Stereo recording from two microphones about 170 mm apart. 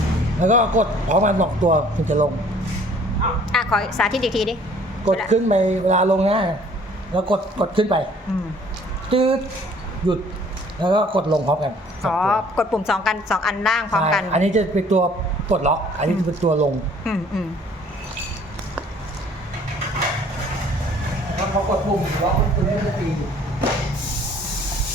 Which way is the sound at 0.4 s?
45° right (ahead or behind).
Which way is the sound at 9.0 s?
35° right (ahead or behind).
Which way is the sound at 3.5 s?
Centre (ahead or behind).